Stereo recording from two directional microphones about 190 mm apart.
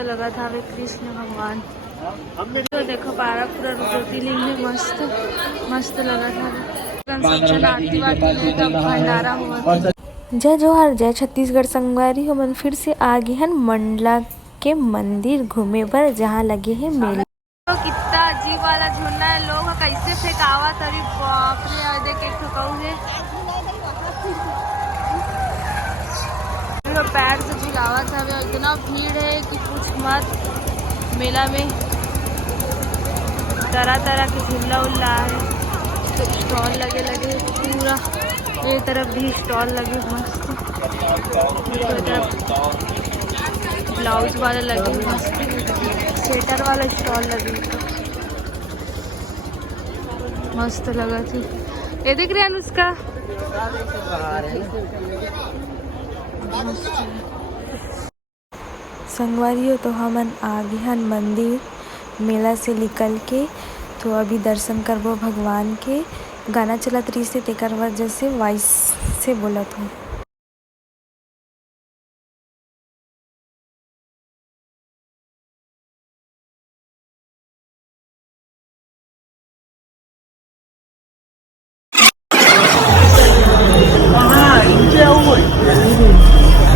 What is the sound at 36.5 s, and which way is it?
Speech, 55° right (ahead or behind).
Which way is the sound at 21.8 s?
15° right (ahead or behind).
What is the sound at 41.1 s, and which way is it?
Speech, 50° right (ahead or behind).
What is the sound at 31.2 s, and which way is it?
Speech, 5° right (ahead or behind).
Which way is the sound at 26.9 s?
10° right (ahead or behind).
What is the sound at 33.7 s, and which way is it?
Speech, 10° right (ahead or behind).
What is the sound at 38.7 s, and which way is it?
Speech, 15° right (ahead or behind).